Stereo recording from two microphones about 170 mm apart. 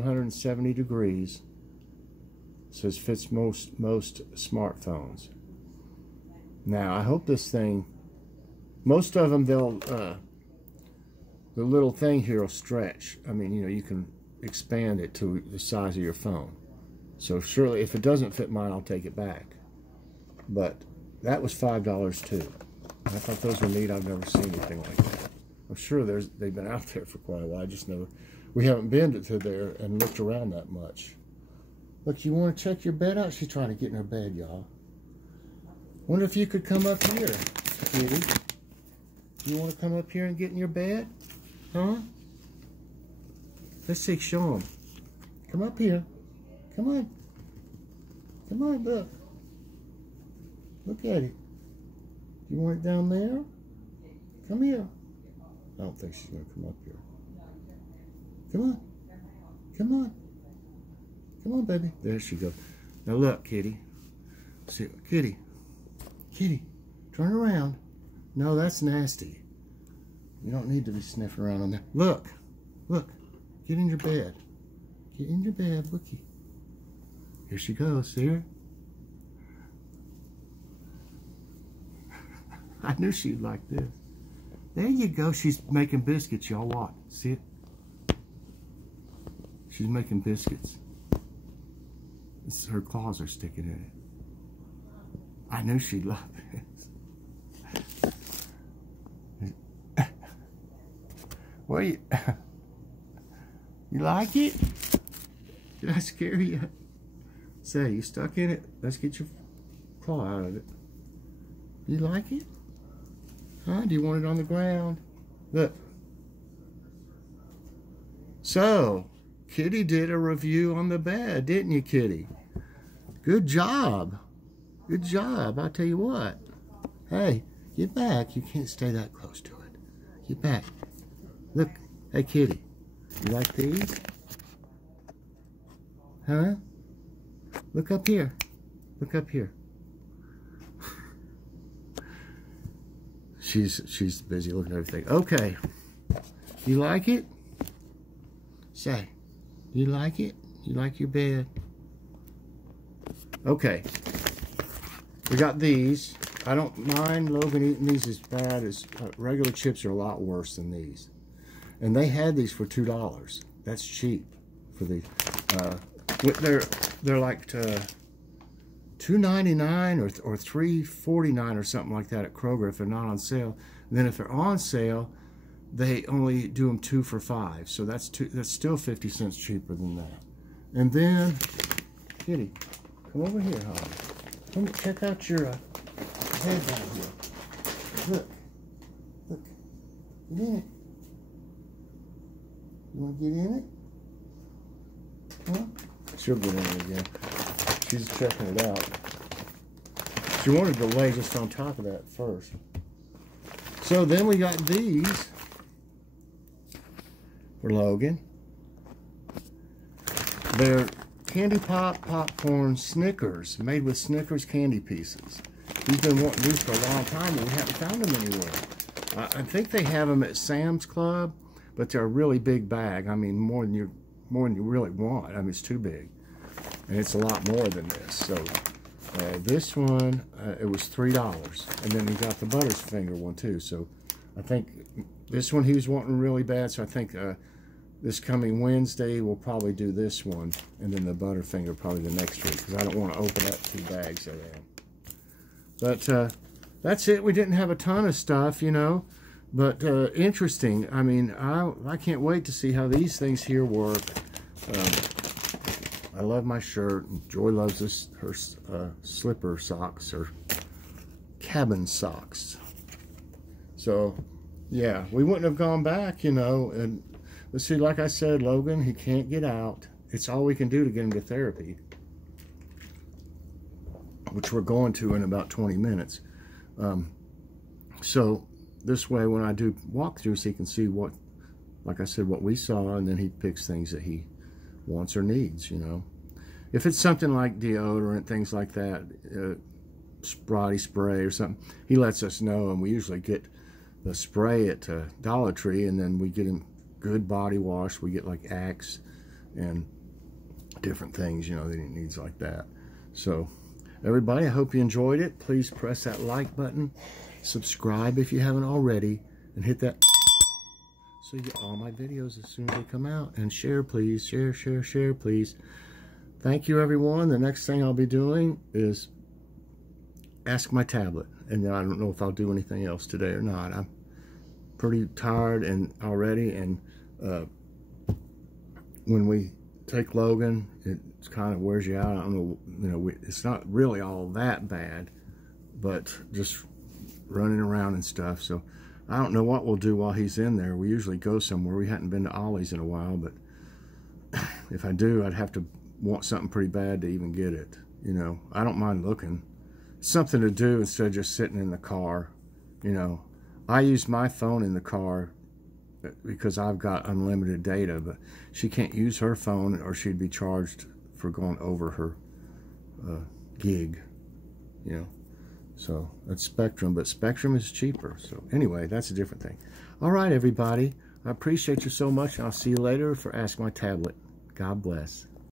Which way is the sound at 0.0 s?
Centre (ahead or behind).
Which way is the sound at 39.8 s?
15° right (ahead or behind).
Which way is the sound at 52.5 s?
20° right (ahead or behind).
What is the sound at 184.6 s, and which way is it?
Speech, 10° right (ahead or behind).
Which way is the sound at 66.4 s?
15° right (ahead or behind).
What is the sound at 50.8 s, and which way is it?
Speech, 20° right (ahead or behind).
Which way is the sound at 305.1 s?
10° right (ahead or behind).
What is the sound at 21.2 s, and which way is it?
Speech, centre (ahead or behind).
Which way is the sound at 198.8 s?
5° right (ahead or behind).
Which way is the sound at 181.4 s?
85° right.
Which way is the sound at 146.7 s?
10° right (ahead or behind).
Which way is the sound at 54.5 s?
15° right (ahead or behind).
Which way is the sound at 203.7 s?
Centre (ahead or behind).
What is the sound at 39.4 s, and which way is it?
Speech, 40° right (ahead or behind).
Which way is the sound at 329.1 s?
10° right (ahead or behind).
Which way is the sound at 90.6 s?
10° right (ahead or behind).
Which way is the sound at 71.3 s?
Centre (ahead or behind).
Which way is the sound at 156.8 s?
10° right (ahead or behind).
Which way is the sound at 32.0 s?
25° right (ahead or behind).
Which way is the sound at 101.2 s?
5° right (ahead or behind).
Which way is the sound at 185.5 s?
20° right (ahead or behind).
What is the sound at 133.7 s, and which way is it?
Speech, 65° right (ahead or behind).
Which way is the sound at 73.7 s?
20° right (ahead or behind).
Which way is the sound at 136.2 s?
5° right (ahead or behind).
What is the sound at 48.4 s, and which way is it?
Speech, 20° right (ahead or behind).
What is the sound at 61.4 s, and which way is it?
Speech, 15° right (ahead or behind).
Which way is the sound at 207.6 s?
5° right (ahead or behind).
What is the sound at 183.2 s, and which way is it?
Speech, centre (ahead or behind).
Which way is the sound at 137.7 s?
5° right (ahead or behind).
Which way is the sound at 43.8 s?
15° right (ahead or behind).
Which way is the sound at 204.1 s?
Centre (ahead or behind).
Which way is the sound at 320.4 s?
5° right (ahead or behind).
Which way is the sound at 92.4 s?
10° right (ahead or behind).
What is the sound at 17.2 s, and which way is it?
Speech, 10° right (ahead or behind).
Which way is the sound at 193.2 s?
30° right (ahead or behind).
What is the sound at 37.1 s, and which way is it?
Speech, 70° right (ahead or behind).